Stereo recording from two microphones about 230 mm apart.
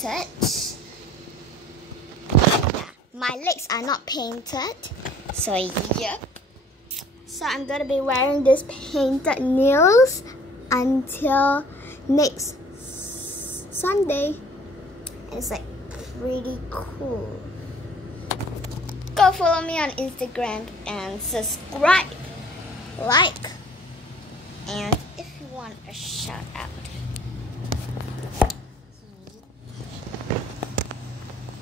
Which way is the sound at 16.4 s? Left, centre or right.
Centre.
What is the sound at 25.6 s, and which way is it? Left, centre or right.
A child's voice, centre.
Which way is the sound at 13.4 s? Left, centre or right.
Centre.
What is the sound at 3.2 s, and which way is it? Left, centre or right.
A child's voice, centre.